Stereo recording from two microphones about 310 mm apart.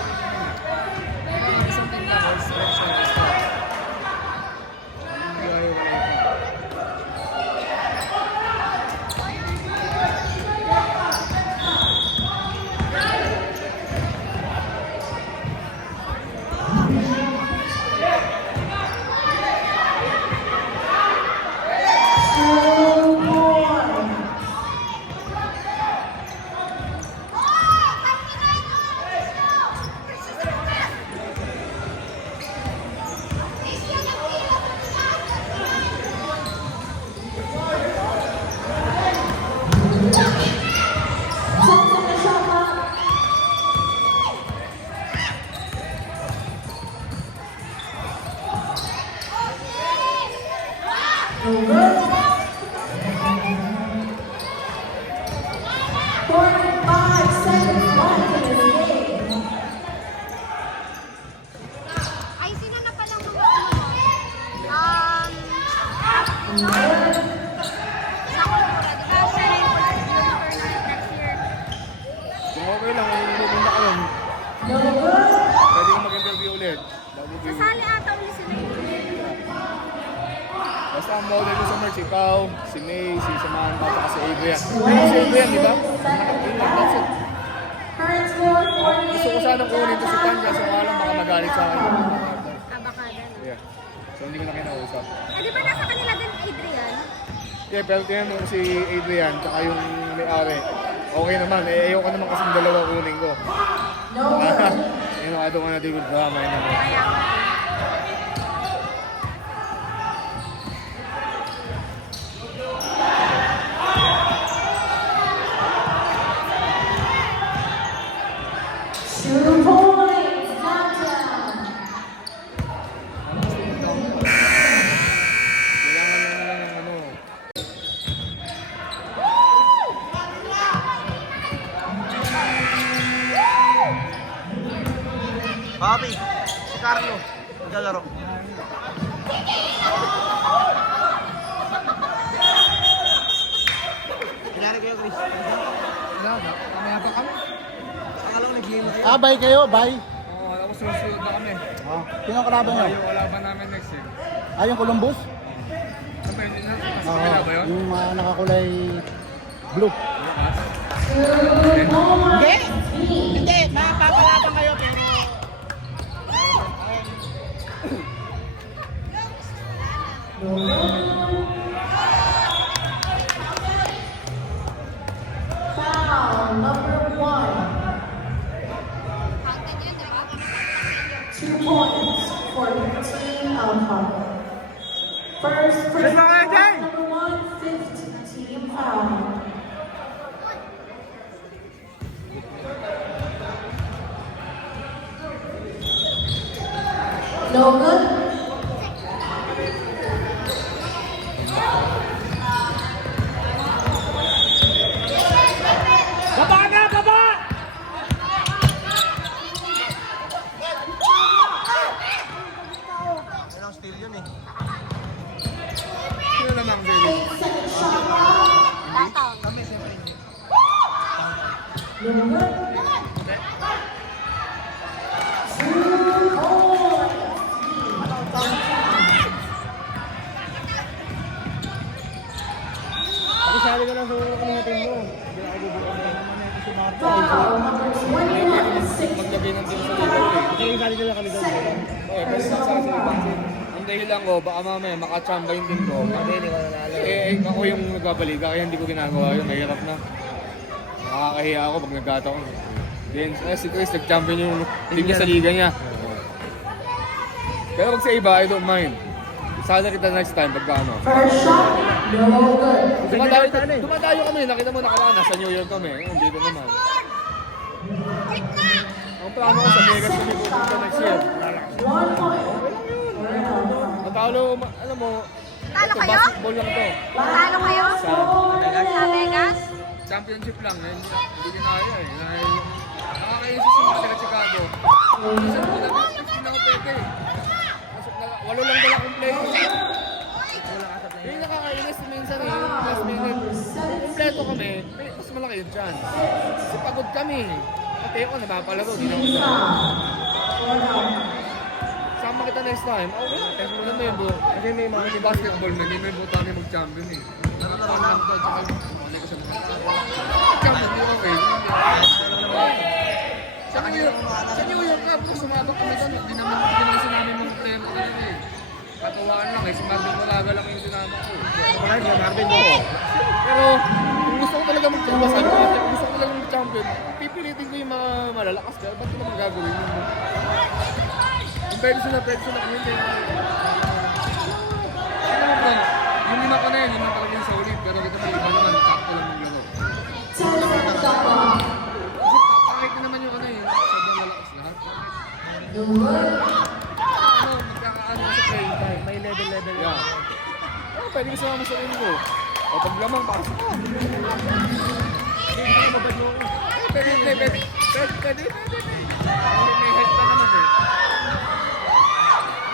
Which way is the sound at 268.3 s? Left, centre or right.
Right.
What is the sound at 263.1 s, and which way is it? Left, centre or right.
A man's voice, left.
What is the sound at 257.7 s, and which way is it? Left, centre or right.
A man's voice, left.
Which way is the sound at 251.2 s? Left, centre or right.
Left.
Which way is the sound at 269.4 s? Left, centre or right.
Right.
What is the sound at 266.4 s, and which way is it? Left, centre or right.
Children playing, right.